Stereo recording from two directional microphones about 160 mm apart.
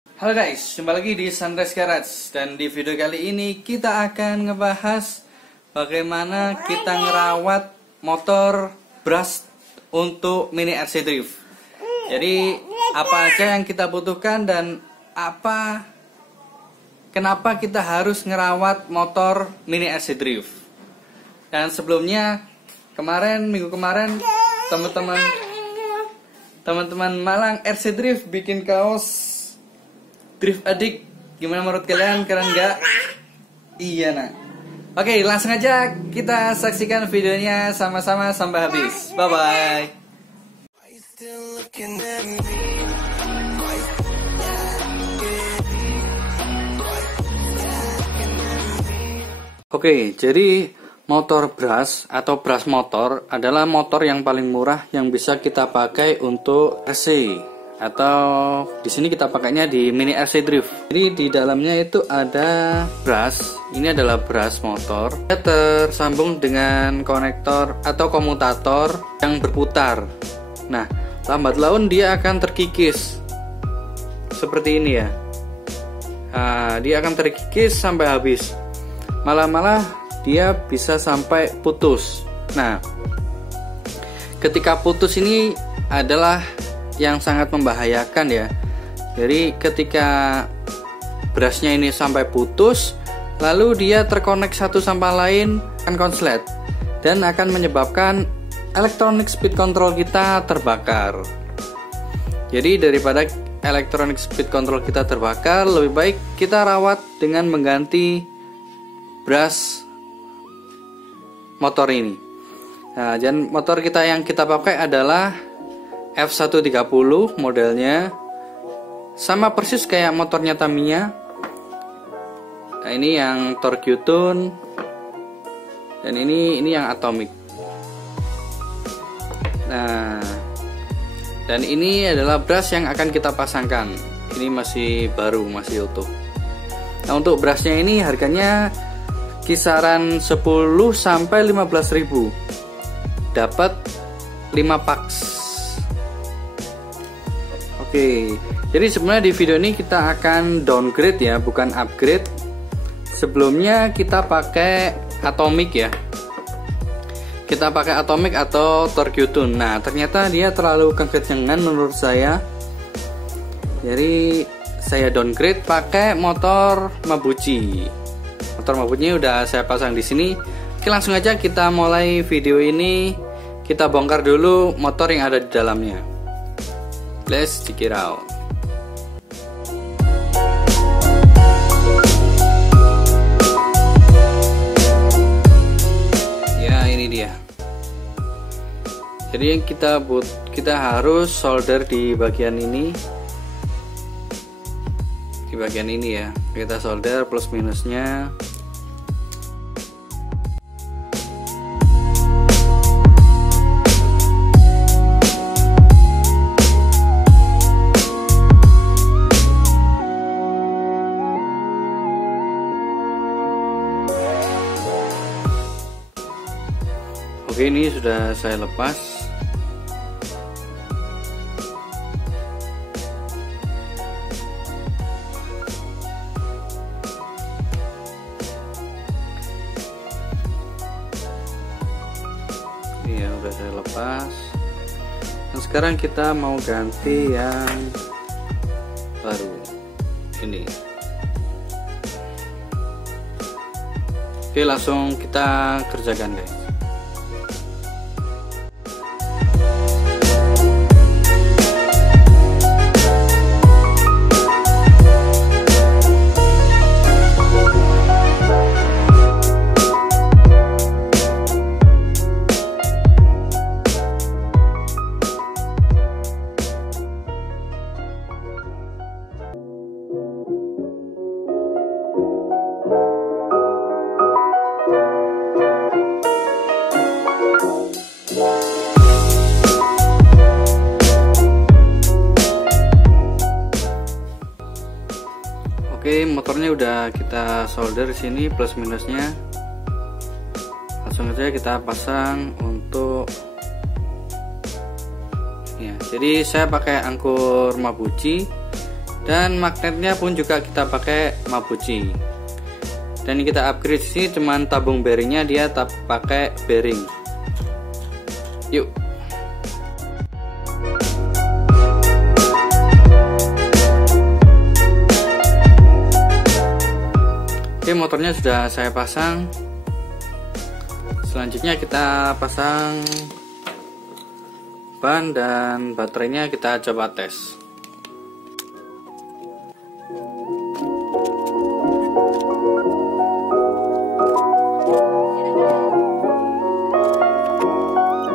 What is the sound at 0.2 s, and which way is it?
Speech, 5° left (ahead or behind).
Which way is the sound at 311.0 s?
Centre (ahead or behind).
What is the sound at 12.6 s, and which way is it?
Speech, 10° right (ahead or behind).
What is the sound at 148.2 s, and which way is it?
Speech, 5° right (ahead or behind).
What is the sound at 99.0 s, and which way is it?
Speech, 25° right (ahead or behind).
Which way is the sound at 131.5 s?
Centre (ahead or behind).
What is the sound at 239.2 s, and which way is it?
Speech, centre (ahead or behind).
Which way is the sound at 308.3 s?
Centre (ahead or behind).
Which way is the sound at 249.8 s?
Centre (ahead or behind).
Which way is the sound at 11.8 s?
10° right (ahead or behind).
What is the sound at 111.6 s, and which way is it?
Speech, centre (ahead or behind).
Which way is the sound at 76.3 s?
5° left (ahead or behind).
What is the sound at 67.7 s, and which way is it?
Speech, 10° right (ahead or behind).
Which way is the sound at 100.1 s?
5° right (ahead or behind).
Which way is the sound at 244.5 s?
5° left (ahead or behind).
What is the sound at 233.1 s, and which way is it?
Music, 10° left (ahead or behind).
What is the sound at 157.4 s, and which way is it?
Speech, 5° right (ahead or behind).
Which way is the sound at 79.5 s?
15° right (ahead or behind).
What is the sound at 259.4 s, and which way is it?
Music, centre (ahead or behind).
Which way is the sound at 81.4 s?
5° right (ahead or behind).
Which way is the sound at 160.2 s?
20° right (ahead or behind).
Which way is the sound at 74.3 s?
Centre (ahead or behind).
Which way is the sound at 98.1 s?
20° right (ahead or behind).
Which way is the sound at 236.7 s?
15° right (ahead or behind).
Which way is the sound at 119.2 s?
Centre (ahead or behind).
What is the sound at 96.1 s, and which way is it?
Speech, 5° right (ahead or behind).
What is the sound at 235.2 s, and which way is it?
Speech, centre (ahead or behind).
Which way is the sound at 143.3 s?
Centre (ahead or behind).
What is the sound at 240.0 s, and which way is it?
Music, 5° left (ahead or behind).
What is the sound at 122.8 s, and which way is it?
Speech, 5° right (ahead or behind).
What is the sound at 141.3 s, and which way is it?
Speech, 10° right (ahead or behind).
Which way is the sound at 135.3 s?
Centre (ahead or behind).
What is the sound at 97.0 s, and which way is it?
Speech, 20° right (ahead or behind).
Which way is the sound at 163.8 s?
20° right (ahead or behind).